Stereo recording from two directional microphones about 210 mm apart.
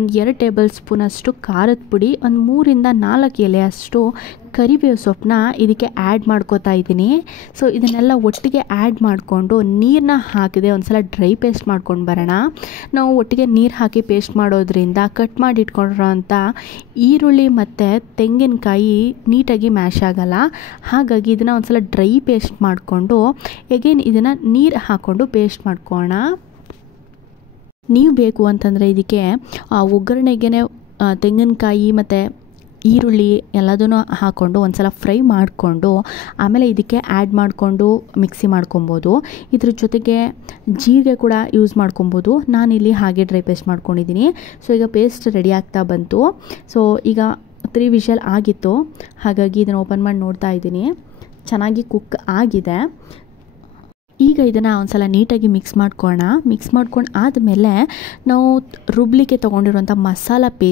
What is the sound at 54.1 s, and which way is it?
Speech, 40° left (ahead or behind).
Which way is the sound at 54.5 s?
50° left (ahead or behind).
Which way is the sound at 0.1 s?
45° left (ahead or behind).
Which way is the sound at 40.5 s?
40° left (ahead or behind).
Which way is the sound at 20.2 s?
40° left (ahead or behind).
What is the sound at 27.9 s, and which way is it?
Speech, 45° left (ahead or behind).